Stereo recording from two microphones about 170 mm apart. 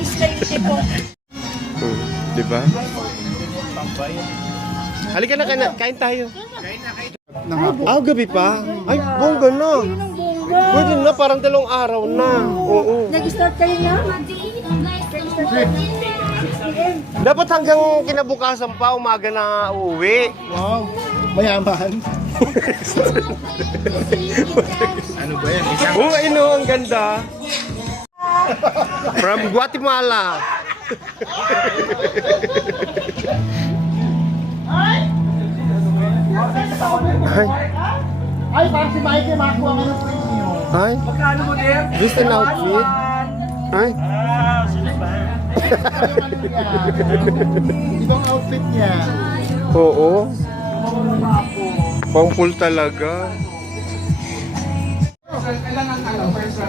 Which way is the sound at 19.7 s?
Centre (ahead or behind).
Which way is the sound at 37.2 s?
20° right (ahead or behind).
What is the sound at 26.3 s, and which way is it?
Music, 20° right (ahead or behind).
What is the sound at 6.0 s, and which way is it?
Speech, 40° right (ahead or behind).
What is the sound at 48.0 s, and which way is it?
Music, 90° right.